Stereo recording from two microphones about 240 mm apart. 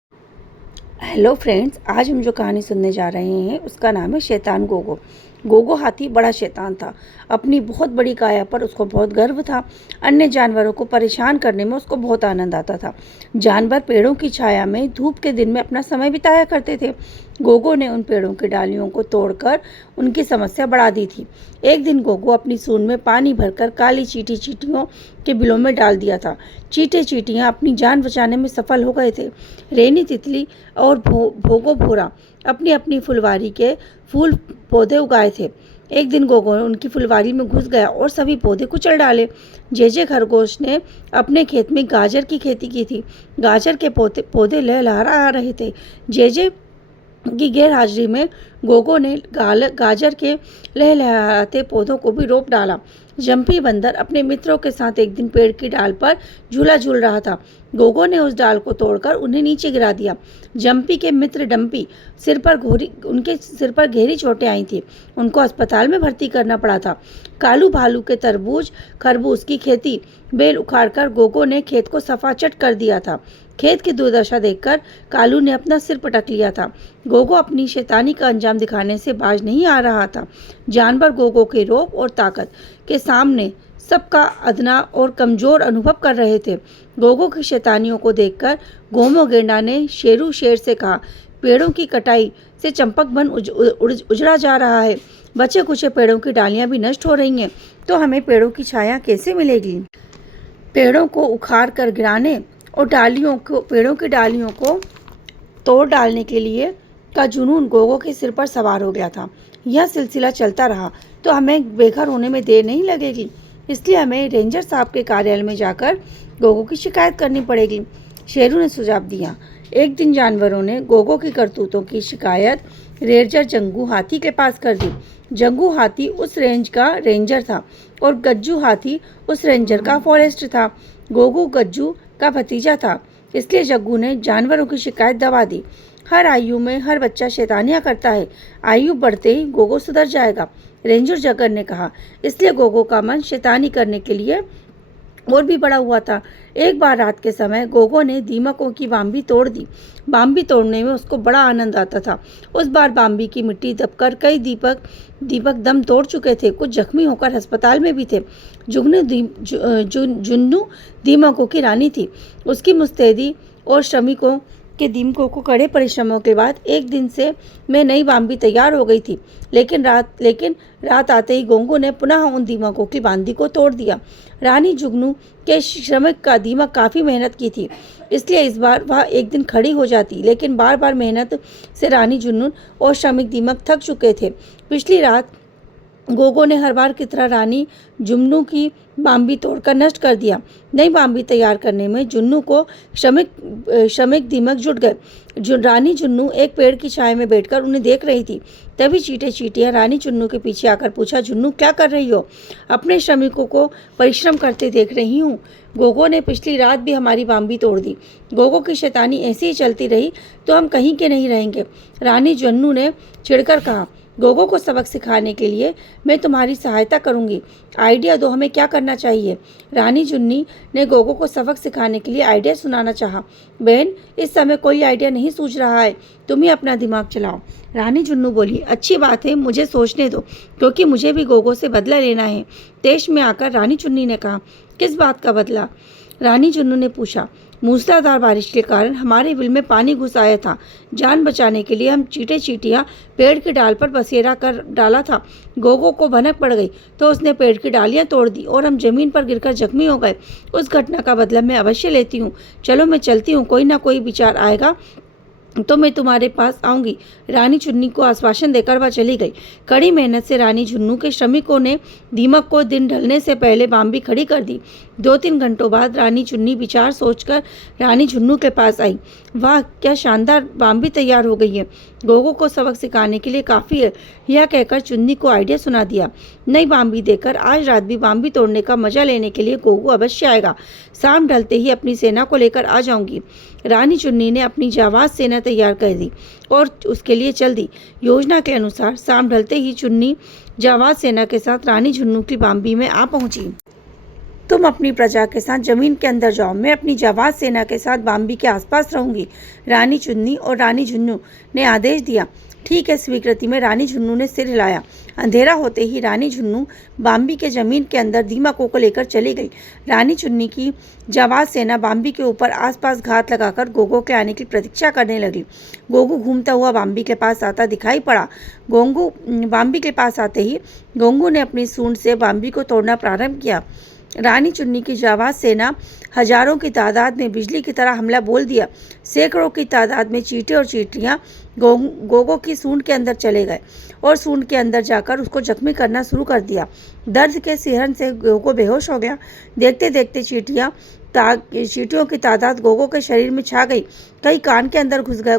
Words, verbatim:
Hello friends, आज हम जो कहानी सुनने जा रहे हैं उसका नाम है शैतान गोगो। गोगो हाथी बड़ा शैतान था। अपनी बहुत बड़ी काया पर उसको बहुत गर्व था। अन्य जानवरों को परेशान करने में उसको बहुत आनंद आता था। जानवर पेड़ों की छाया में धूप के दिन में अपना समय बिताया करते थे। गोगो ने उन पेड़ों की डालियों को तोड़कर उनकी समस्या बढ़ा दी थी। एक दिन गोगो अपनी सूंड में पानी भरकर काली चींटी चींटियों के बिलों में डाल दिया था। चींटे चींटियां अपनी जान बचाने में सफल हो गए थे। रेनी तितली और भो, भोगो भोरा अपनी अपनी फुलवारी के फूल पौधे उगाए थे। एक दिन गोगो उनकी फुलवारी में घुस गया और सभी पौधे कुचल डाले। जेजे खरगोश ने अपने खेत में गाजर की खेती की थी। गाजर के पौधे पौधे लहलहा रहे थे। जेजे की गैर हाजिरी में गोगो ने गाल गाजर के लहलहाते पौधों को भी रोप डाला। जंपी बंदर अपने मित्रों के साथ एक दिन पेड़ की डाल पर झूला झूल रहा था। गोगो ने उस डाल को तोड़कर उन्हें नीचे गिरा दिया। जंपी के मित्र डंपी सिर पर घोरी उनके सिर पर गहरी चोटें आई थी। उनको अस्पताल में भर्ती करना पड़ा था। कालू भालू के तरबूज खरबूज की खेती बेल उखाड़कर गोगो ने खेत को सफाचट कर दिया था। खेत की दुर्दशा देखकर कालू ने अपना सिर पटक लिया था। गोगो अपनी शैतानी का अंजाम दिखाने से बाज नहीं आ रहा था। जानवर गोगो के रौब और ताकत के सामने सबका अदना और कमजोर अनुभव कर रहे थे। गोगो की शैतानियों को देखकर गोमो गेंडा ने शेरू शेर से कहा, पेड़ों की कटाई से चंपक वन उज, उज, उजड़ा जा रहा है। बचे कुचे पेड़ों की डालियां भी नष्ट हो रही हैं, तो हमें पेड़ों की छाया कैसे मिलेगी? पेड़ों को उखाड़ कर गिराने और डालियों को पेड़ों की डालियों को तोड़ डालने के लिए का जुनून गोगो के सिर पर सवार हो गया था। यह सिलसिला चलता रहा तो हमें बेघर होने में देर नहीं लगेगी। इसलिए हमें रेंजर साहब के कार्यालय में जाकर गोगो की शिकायत करनी पड़ेगी। शेरू ने सुझाव दिया। एक दिन जानवरों ने गोगो की करतूतों की शिकायत रेंजर जंगू हाथी के पास कर दी। जंगू हाथी उस रेंज का रेंजर था और गज्जू हाथी उस रेंजर का फॉरेस्ट था। गोगो गज्जू का भतीजा था, इसलिए जग्गू ने जानवरों की शिकायत दबा दी। हर आयु में हर बच्चा शैतानियां करता है। आयु बढ़ते ही गोगो सुधर जाएगा, रेंजर जगर ने कहा। इसलिए गोगो का मन शैतानी करने के लिए और भी बड़ा हुआ था। एक बार रात के समय गोगो ने दीमकों की बाम्बी तोड़ दी। बाम्बी तोड़ने में उसको बड़ा आनंद आता था। उस बार बाम्बी की मिट्टी दबकर कई दीपक दीपक दम तोड़ चुके थे। कुछ जख्मी होकर अस्पताल में भी थे। जुगनू दी, जु, जु, जुन्नू दीमकों की रानी थी। उसकी मुस्तैदी और श्रमिकों के दीमकों को कड़े परिश्रमों के बाद एक दिन से में नई बाम्बी तैयार हो गई थी। लेकिन रात लेकिन रात आते ही गोंगो ने पुनः उन दीमकों की बांदी को तोड़ दिया। रानी जुगनू के श्रमिक का दीमक काफ़ी मेहनत की थी, इसलिए इस बार वह एक दिन खड़ी हो जाती। लेकिन बार बार मेहनत से रानी जुन्नू और श्रमिक दीमक थक चुके थे। पिछली रात गोगो ने हर बार की तरह रानी जुन्नू की बाम्बी तोड़कर नष्ट कर दिया। नई बाम्बी तैयार करने में जुन्नू को श्रमिक श्रमिक दीमक जुट गए। जो रानी जुन्नू एक पेड़ की छाया में बैठकर उन्हें देख रही थी। तभी चींटे चींटियां रानी जुन्नू के पीछे आकर पूछा, जुन्नू क्या कर रही हो? अपने श्रमिकों को परिश्रम करते देख रही हूँ। गोगो ने पिछली रात भी हमारी बाम्बी तोड़ दी। गोगो की शैतानी ऐसी ही चलती रही तो हम कहीं के नहीं रहेंगे। रानी जुन्नू ने चिढ़कर कहा, गोगो को सबक सिखाने के लिए मैं तुम्हारी सहायता करूंगी। आइडिया दो, हमें क्या करना चाहिए? रानी जुन्नी ने गोगो को सबक सिखाने के लिए आइडिया सुनाना चाहा। बहन, इस समय कोई आइडिया नहीं सूझ रहा है, तुम ही अपना दिमाग चलाओ। रानी जुन्नू बोली, अच्छी बात है, मुझे सोचने दो, क्योंकि मुझे भी गोगो से बदला लेना है। तेज में आकर रानी जुन्नी ने कहा, किस बात का बदला? रानी जुन्नू ने पूछा। मूसलाधार बारिश के कारण हमारे बिल में पानी घुस आया था। जान बचाने के लिए हम चींटे चींटियां पेड़ की डाल पर बसेरा कर डाला था। गोगो को भनक पड़ गई तो उसने पेड़ की डालियां तोड़ दी और हम जमीन पर गिरकर जख्मी हो गए। उस घटना का बदला मैं अवश्य लेती हूँ। चलो मैं चलती हूँ, कोई ना कोई विचार आएगा तो मैं तुम्हारे पास आऊँगी। रानी जुन्नी को आश्वासन देकर वह चली गई। कड़ी मेहनत से रानी जुन्नू के श्रमिकों ने दीमक को दिन ढलने से पहले बाम्बी खड़ी कर दी। दो तीन घंटों बाद रानी जुन्नी विचार सोचकर रानी जुन्नू के पास आई। वाह, क्या शानदार बाम्बी तैयार हो गई है। गोगो को सबक सिखाने के लिए काफ़ी है, यह कहकर चुन्नी को आइडिया सुना दिया। नई बाम्बी देकर आज रात भी बाम्बी तोड़ने का मजा लेने के लिए गोगो अवश्य आएगा। शाम ढलते ही अपनी सेना को लेकर आ जाऊंगी। रानी चुन्नी ने अपनी जाबाज सेना तैयार कर दी और उसके लिए चल दी। योजना के अनुसार शाम ढलते ही चुन्नी जाबाज सेना के साथ रानी जुन्नू की बाम्बी में आ पहुंची। तुम अपनी प्रजा के साथ जमीन के अंदर जाओ, मैं अपनी जाबाज सेना के साथ बाम्बी के आसपास रहूंगी। रानी चुन्नी और रानी जुन्नू ने आदेश दिया। ठीक है, स्वीकृति में रानी जुन्नू ने सिर हिलाया। अंधेरा होते ही रानी जुन्नू बाम्बी के जमीन के अंदर दीमकों को लेकर चली गई। रानी चुन्नी की जाबाज सेना बाम्बी के ऊपर आसपास घात लगाकर गोगो के आने की प्रतीक्षा करने लगी। गोगो घूमता हुआ बाम्बी के पास आता दिखाई पड़ा। गोंगू बाम्बी के पास आते ही गोंगू ने अपनी सूंड से बाम्बी को तोड़ना प्रारंभ किया। रानी चुन्नी की जाबाज सेना हजारों की तादाद में बिजली की तरह हमला बोल दिया। सैकड़ों की तादाद में चींटे और चींटियां गो, गोगो की सूंड के अंदर चले गए और सूंड के अंदर जाकर उसको जख्मी करना शुरू कर दिया। दर्द के सिहरन से गोगो बेहोश हो गया। देखते देखते चींटियां चींटियों की तादाद गोगो के शरीर में छा गई। कई कान के अंदर घुस गए।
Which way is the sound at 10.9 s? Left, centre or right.
Centre.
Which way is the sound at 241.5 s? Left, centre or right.
Left.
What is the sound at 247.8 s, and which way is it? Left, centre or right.
A woman's voice, left.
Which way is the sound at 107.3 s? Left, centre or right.
Centre.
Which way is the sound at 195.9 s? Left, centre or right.
Left.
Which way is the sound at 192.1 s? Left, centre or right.
Left.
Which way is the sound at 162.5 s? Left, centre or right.
Left.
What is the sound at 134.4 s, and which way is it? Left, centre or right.
A woman's voice, centre.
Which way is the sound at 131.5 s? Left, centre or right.
Centre.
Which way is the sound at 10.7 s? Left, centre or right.
Centre.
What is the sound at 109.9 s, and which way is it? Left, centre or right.
Speech, centre.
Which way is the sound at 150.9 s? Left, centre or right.
Left.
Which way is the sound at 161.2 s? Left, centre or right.
Left.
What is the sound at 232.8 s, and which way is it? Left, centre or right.
Speech, left.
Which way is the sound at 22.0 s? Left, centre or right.
Left.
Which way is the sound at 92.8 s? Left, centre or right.
Left.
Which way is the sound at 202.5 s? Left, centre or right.
Left.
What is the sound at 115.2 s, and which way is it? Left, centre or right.
A woman's voice, centre.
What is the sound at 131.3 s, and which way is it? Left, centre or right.
A woman's voice, left.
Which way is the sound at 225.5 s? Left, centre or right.
Centre.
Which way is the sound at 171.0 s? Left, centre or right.
Left.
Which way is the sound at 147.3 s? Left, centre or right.
Left.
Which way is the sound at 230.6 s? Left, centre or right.
Left.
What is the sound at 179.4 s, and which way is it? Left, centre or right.
A woman's voice, left.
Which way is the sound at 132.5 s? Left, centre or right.
Left.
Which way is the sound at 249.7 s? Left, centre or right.
Left.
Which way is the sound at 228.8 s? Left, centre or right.
Left.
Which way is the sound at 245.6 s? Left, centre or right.
Left.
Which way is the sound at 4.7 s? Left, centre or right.
Centre.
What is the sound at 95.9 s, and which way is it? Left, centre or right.
Speech, left.